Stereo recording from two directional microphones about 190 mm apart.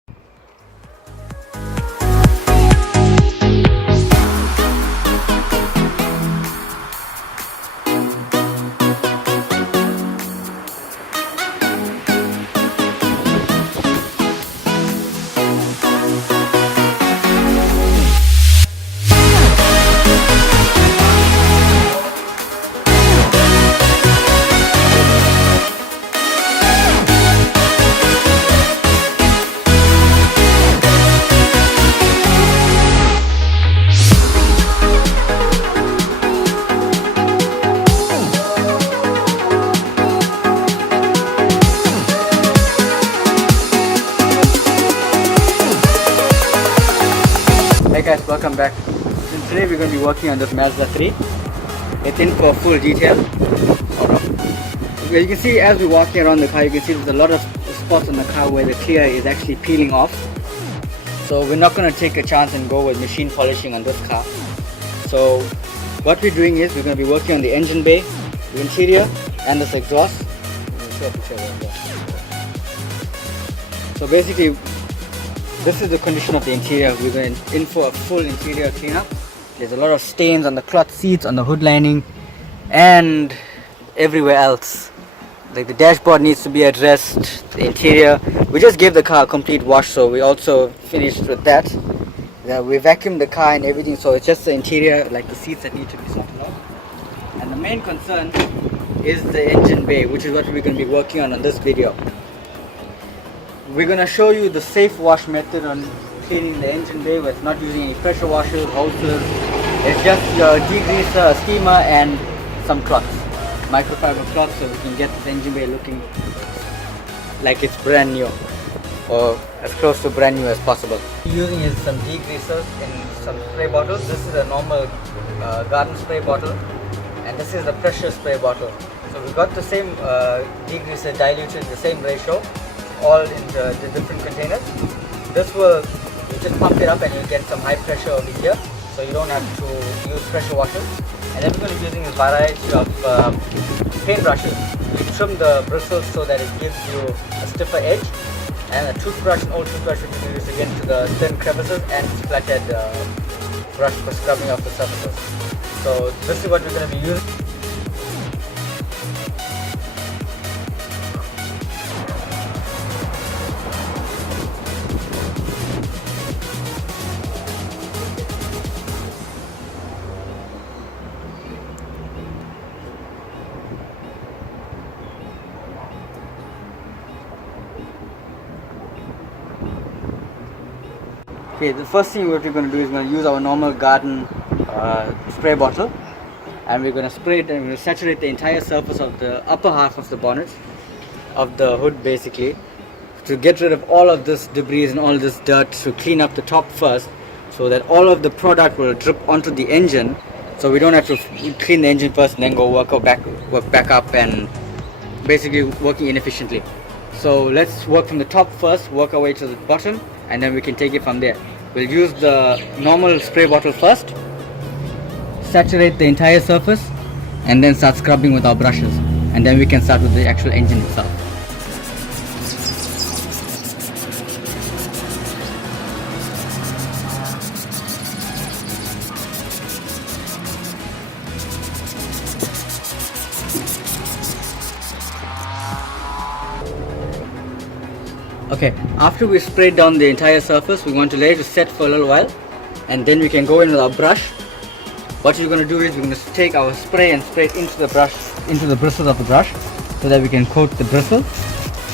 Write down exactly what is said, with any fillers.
Hey guys, welcome back. And today we're going to be working on this Mazda three. It's in for full detail. Well, you can see as we're walking around the car, you can see there's a lot of spots on the car where the clear is actually peeling off. So we're not going to take a chance and go with machine polishing on this car. So what we're doing is we're going to be working on the engine bay, the interior, and this exhaust. So basically, this is the condition of the interior. We're going in for a full interior cleanup. There's a lot of stains on the cloth seats, on the hood lining, and everywhere else. Like the dashboard needs to be addressed, the interior. We just gave the car a complete wash, so we also finished with that. Yeah, we vacuumed the car and everything, so it's just the interior, like the seats that need to be sorted out. And the main concern is the engine bay, which is what we're going to be working on on this video. We're going to show you the safe wash method on cleaning the engine bay with not using any pressure washers, hoses. It's just your degreaser, a steamer, and some cloths, microfiber cloths, so we can get the engine bay looking like it's brand new, or as close to brand new as possible. Using is some degreasers in some spray bottles. This is a normal uh, garden spray bottle, and this is the pressure spray bottle. So we got the same uh, degreaser diluted, the same ratio, all in the, the different containers. This will, you just pump it up and you get some high pressure over here, so you don't have to use pressure washers. And then we're going to be using a variety of uh, paint brushes. We trim the bristles so that it gives you a stiffer edge, and a toothbrush, an old toothbrush which you can use again to the thin crevices, and flathead uh, brush for scrubbing off the surfaces. So this is what we're going to be using. Okay, the first thing what we're going to do is going to use our normal garden uh, spray bottle, and we're going to spray it and we're going to saturate the entire surface of the upper half of the bonnet, of the hood basically, to get rid of all of this debris and all this dirt, to clean up the top first so that all of the product will drip onto the engine, so we don't have to clean the engine first and then go work, out back, work back up and basically working inefficiently. So let's work from the top first, work our way to the bottom, and then we can take it from there. We'll use the normal spray bottle first, saturate the entire surface, and then start scrubbing with our brushes, and then we can start with the actual engine itself. Okay, after we sprayed down the entire surface, we want to let it set for a little while, and then we can go in with our brush. What we're going to do is we're going to take our spray and spray it into the brush, into the bristles of the brush, so that we can coat the bristles.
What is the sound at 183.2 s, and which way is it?
Speech, 15° left (ahead or behind).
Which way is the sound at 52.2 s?
50° left (ahead or behind).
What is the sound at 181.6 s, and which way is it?
Speech, 15° left (ahead or behind).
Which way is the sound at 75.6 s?
40° left (ahead or behind).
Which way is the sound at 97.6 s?
45° left (ahead or behind).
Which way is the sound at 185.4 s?
15° left (ahead or behind).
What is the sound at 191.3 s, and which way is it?
Speech, 45° left (ahead or behind).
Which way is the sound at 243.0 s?
35° left (ahead or behind).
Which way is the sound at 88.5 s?
20° left (ahead or behind).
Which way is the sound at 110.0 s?
10° left (ahead or behind).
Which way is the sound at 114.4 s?
50° left (ahead or behind).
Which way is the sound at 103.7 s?
50° left (ahead or behind).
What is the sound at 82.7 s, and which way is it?
Speech, 10° left (ahead or behind).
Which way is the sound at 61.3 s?
40° left (ahead or behind).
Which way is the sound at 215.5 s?
50° left (ahead or behind).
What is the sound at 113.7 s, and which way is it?
Speech, 25° left (ahead or behind).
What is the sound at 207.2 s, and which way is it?
Speech, 50° left (ahead or behind).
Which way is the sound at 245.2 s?
40° left (ahead or behind).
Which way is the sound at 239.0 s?
55° left (ahead or behind).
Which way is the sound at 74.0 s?
40° left (ahead or behind).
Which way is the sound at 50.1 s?
20° left (ahead or behind).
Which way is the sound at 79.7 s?
40° left (ahead or behind).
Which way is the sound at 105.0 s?
25° left (ahead or behind).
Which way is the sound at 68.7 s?
35° left (ahead or behind).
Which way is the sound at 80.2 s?
20° left (ahead or behind).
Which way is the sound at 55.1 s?
55° left (ahead or behind).